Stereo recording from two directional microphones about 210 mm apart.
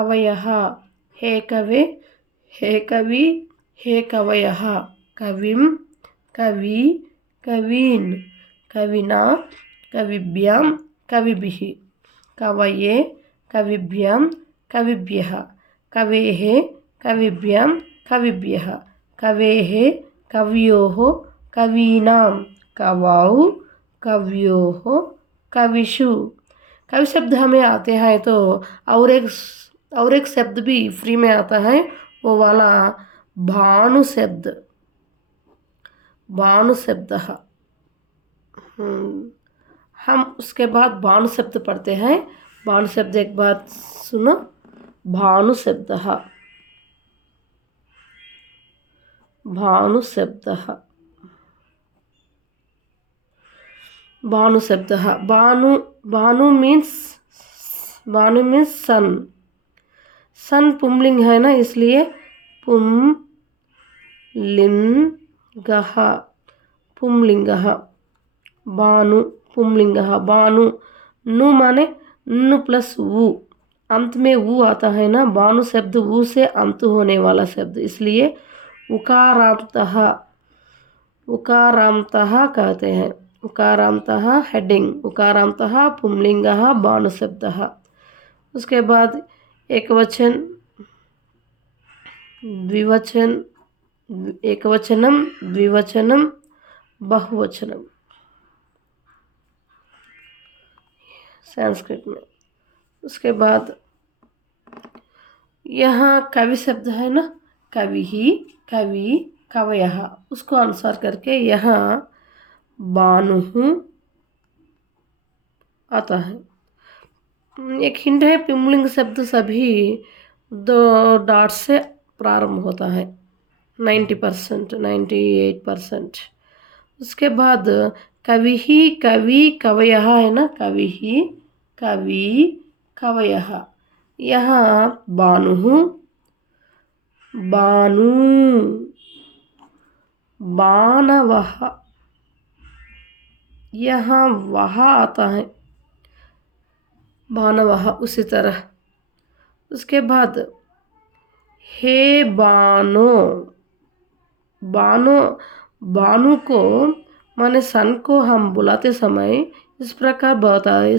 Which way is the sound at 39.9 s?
45° right (ahead or behind).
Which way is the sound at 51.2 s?
30° right (ahead or behind).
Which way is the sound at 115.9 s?
45° right (ahead or behind).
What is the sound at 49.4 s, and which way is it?
Speech, 35° right (ahead or behind).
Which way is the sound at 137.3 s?
45° right (ahead or behind).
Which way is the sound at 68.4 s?
40° right (ahead or behind).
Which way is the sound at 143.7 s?
45° right (ahead or behind).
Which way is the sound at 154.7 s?
50° right (ahead or behind).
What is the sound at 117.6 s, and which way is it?
Speech, 45° right (ahead or behind).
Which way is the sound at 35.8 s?
40° right (ahead or behind).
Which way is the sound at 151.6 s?
50° right (ahead or behind).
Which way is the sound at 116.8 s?
50° right (ahead or behind).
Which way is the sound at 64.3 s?
45° right (ahead or behind).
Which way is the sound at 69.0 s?
40° right (ahead or behind).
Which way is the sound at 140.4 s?
45° right (ahead or behind).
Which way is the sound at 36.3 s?
45° right (ahead or behind).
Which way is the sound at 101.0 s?
40° right (ahead or behind).